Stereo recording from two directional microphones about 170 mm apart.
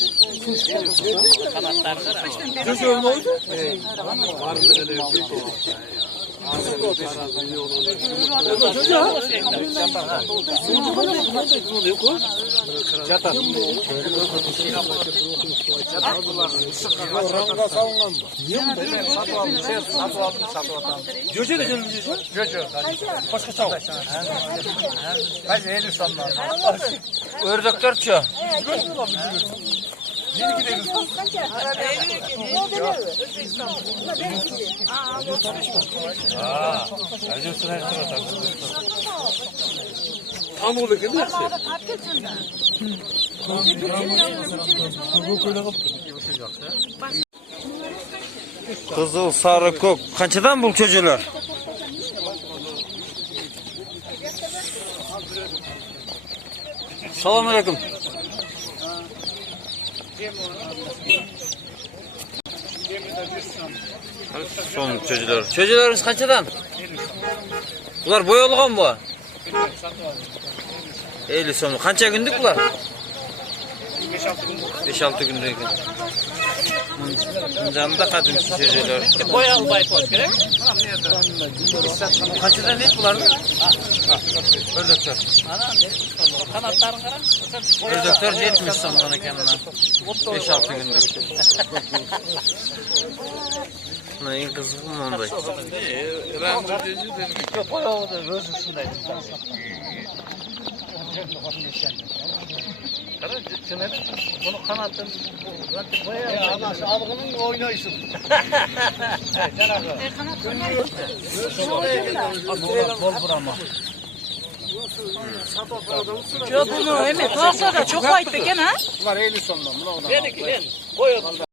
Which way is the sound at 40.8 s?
20° left (ahead or behind).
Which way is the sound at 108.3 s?
15° right (ahead or behind).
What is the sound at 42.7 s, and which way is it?
Speech, 40° left (ahead or behind).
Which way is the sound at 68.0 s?
Centre (ahead or behind).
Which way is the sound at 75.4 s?
Centre (ahead or behind).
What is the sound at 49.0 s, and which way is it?
Speech, 5° right (ahead or behind).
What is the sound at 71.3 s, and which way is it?
Speech, 5° right (ahead or behind).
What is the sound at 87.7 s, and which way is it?
Speech, 5° right (ahead or behind).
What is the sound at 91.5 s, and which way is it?
Speech, 20° right (ahead or behind).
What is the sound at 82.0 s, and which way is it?
Speech, 5° left (ahead or behind).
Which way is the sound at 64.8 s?
5° right (ahead or behind).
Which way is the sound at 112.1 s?
Centre (ahead or behind).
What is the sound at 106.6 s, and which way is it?
Speech, 25° left (ahead or behind).